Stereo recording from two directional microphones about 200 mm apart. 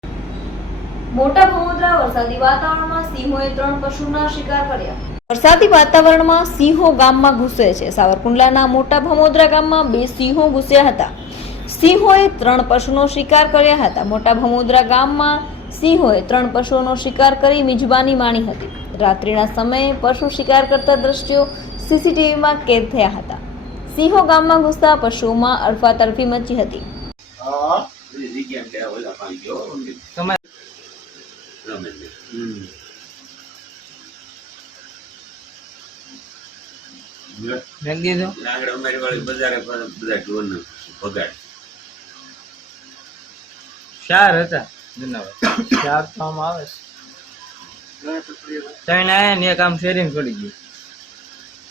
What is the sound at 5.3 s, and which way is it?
A woman's voice, 35° left (ahead or behind).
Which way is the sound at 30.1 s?
15° left (ahead or behind).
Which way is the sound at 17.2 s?
25° left (ahead or behind).